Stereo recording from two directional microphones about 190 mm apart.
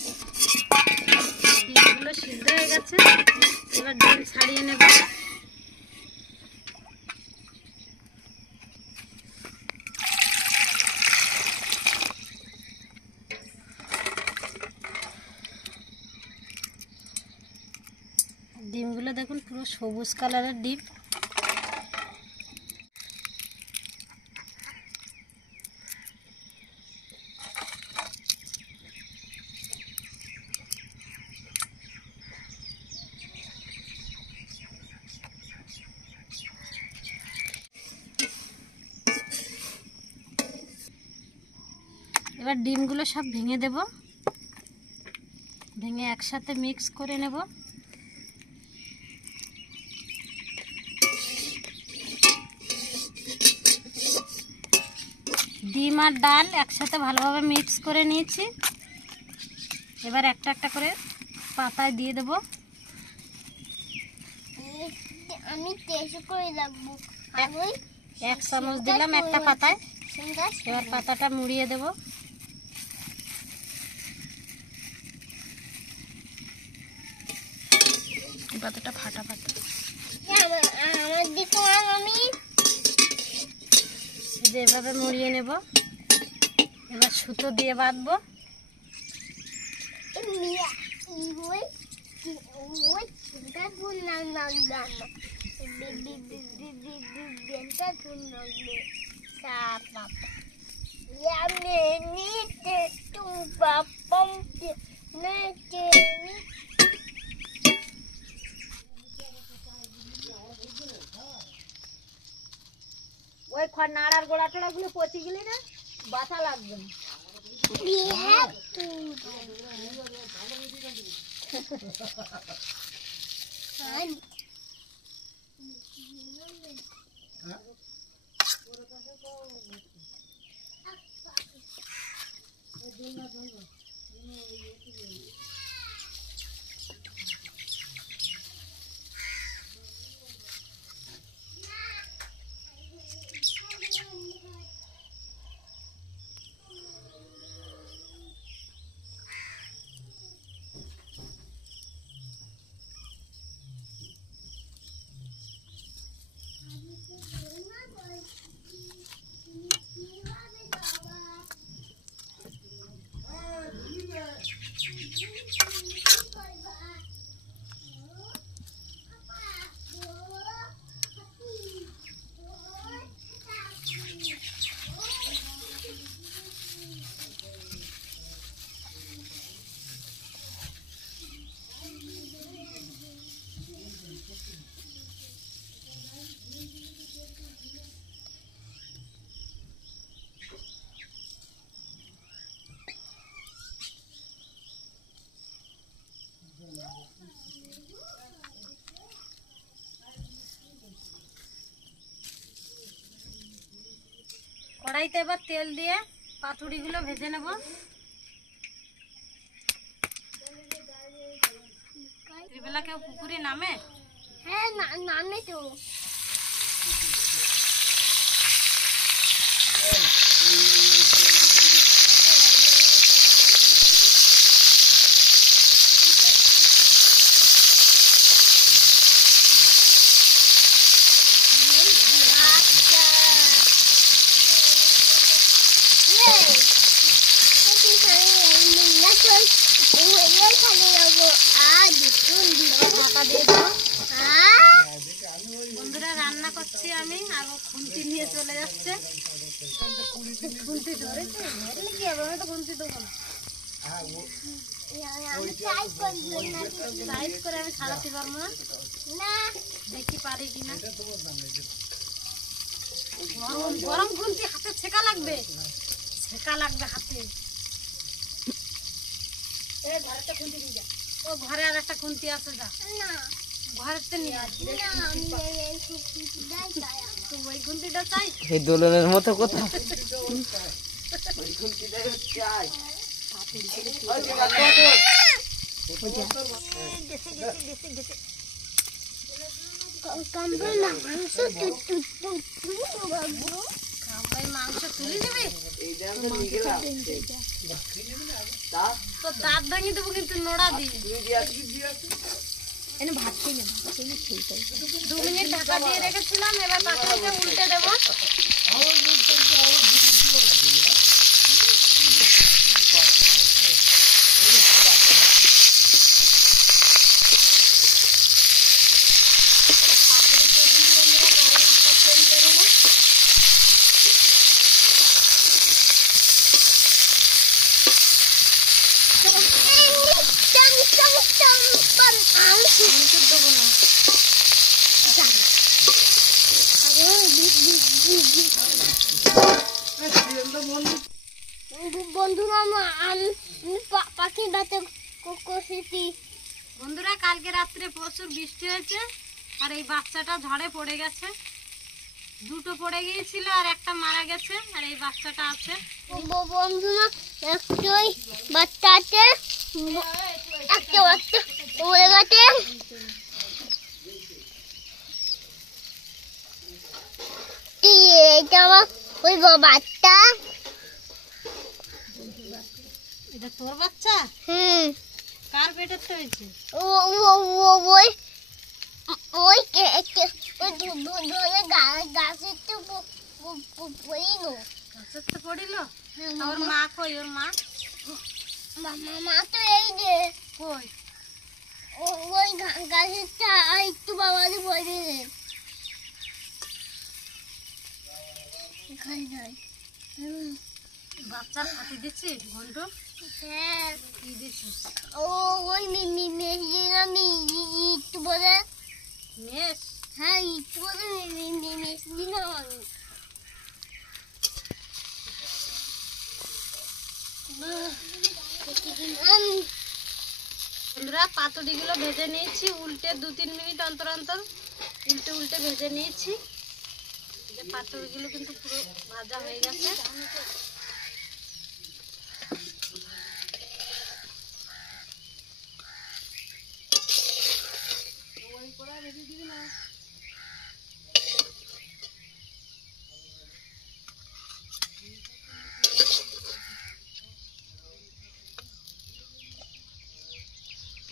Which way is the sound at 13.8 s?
10° right (ahead or behind).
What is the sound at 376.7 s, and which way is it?
Speech, centre (ahead or behind).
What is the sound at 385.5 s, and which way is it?
Speech, 10° left (ahead or behind).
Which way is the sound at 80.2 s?
35° left (ahead or behind).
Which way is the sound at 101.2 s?
35° left (ahead or behind).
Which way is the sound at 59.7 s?
10° right (ahead or behind).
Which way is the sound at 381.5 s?
10° right (ahead or behind).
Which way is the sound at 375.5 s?
35° left (ahead or behind).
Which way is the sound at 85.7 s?
45° left (ahead or behind).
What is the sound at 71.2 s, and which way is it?
Speech, 25° right (ahead or behind).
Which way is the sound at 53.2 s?
20° left (ahead or behind).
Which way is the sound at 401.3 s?
10° left (ahead or behind).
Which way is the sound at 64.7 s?
35° left (ahead or behind).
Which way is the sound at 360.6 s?
10° right (ahead or behind).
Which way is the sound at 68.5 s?
25° right (ahead or behind).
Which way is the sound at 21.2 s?
5° left (ahead or behind).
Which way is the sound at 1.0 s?
5° right (ahead or behind).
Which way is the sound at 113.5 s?
40° left (ahead or behind).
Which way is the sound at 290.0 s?
Centre (ahead or behind).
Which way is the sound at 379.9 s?
20° right (ahead or behind).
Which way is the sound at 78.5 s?
Centre (ahead or behind).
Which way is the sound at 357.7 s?
Centre (ahead or behind).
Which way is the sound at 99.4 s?
30° left (ahead or behind).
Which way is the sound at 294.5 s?
Centre (ahead or behind).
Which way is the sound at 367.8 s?
20° right (ahead or behind).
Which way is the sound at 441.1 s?
5° right (ahead or behind).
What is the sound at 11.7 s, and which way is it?
Water, 20° right (ahead or behind).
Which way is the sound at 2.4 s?
15° right (ahead or behind).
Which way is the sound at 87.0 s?
30° right (ahead or behind).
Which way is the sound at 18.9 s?
25° right (ahead or behind).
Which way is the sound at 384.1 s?
10° right (ahead or behind).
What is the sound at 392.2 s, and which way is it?
Speech, centre (ahead or behind).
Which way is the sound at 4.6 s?
5° right (ahead or behind).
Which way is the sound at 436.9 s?
5° right (ahead or behind).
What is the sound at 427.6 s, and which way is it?
Speech, 5° right (ahead or behind).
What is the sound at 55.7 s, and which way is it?
Speech, 10° right (ahead or behind).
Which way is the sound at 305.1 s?
Centre (ahead or behind).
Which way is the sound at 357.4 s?
5° right (ahead or behind).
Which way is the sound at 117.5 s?
45° left (ahead or behind).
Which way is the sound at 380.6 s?
5° right (ahead or behind).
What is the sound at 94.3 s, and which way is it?
Speech, 30° left (ahead or behind).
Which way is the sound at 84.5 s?
25° right (ahead or behind).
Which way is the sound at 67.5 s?
35° left (ahead or behind).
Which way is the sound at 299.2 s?
Centre (ahead or behind).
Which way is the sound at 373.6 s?
35° left (ahead or behind).